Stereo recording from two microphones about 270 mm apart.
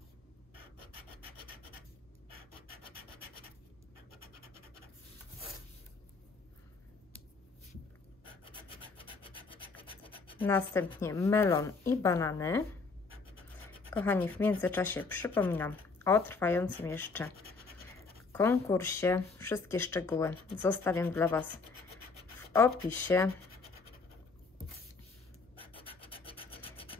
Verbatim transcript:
Następnie melon i banany. Kochani, w międzyczasie przypominam o trwającym jeszcze konkursie. Wszystkie szczegóły zostawiam dla Was w opisie.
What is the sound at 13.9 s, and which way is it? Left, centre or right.
Speech, centre.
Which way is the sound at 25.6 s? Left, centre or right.
Centre.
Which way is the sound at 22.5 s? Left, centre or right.
Centre.